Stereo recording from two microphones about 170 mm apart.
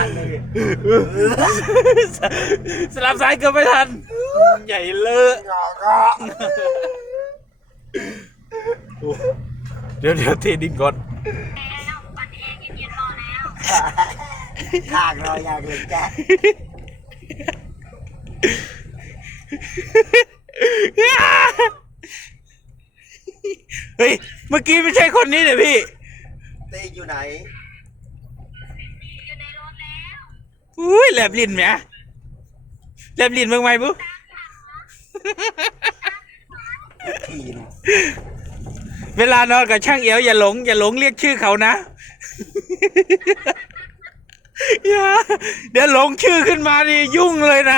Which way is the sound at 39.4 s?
10° right (ahead or behind).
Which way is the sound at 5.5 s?
20° right (ahead or behind).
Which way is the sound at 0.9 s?
20° right (ahead or behind).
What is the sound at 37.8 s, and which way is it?
Speech, 10° right (ahead or behind).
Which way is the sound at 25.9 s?
20° right (ahead or behind).